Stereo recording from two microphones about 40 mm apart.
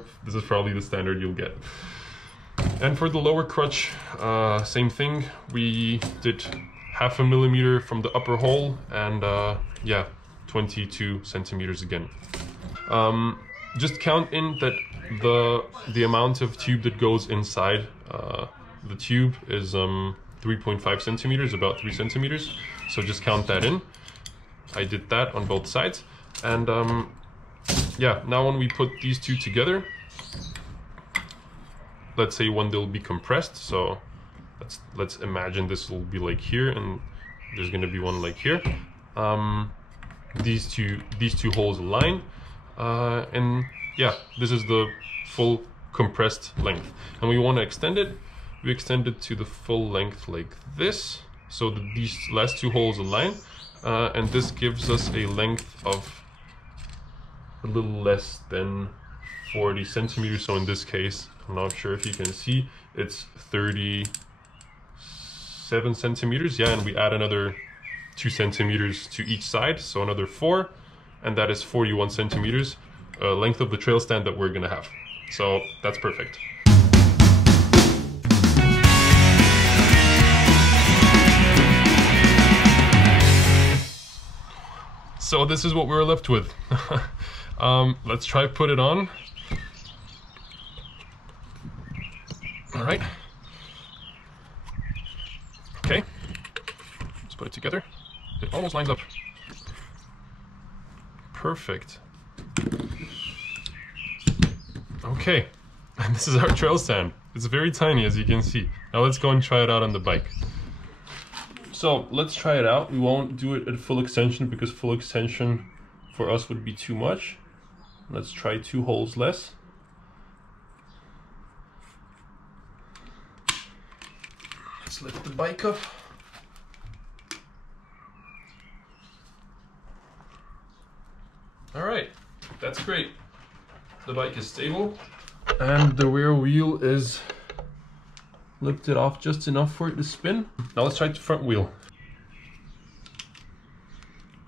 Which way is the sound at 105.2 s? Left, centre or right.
Centre.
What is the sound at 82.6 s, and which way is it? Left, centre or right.
Music, centre.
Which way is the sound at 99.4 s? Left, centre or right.
Centre.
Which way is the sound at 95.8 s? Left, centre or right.
Centre.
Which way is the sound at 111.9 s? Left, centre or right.
Right.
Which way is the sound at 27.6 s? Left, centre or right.
Right.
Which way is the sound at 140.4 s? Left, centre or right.
Right.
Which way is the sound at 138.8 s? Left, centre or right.
Left.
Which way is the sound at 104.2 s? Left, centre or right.
Centre.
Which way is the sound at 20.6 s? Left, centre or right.
Centre.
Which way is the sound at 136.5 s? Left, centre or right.
Left.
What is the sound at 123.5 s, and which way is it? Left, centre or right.
Cap gun, right.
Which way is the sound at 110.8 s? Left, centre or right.
Right.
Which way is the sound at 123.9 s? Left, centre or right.
Centre.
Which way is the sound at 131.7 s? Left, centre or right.
Centre.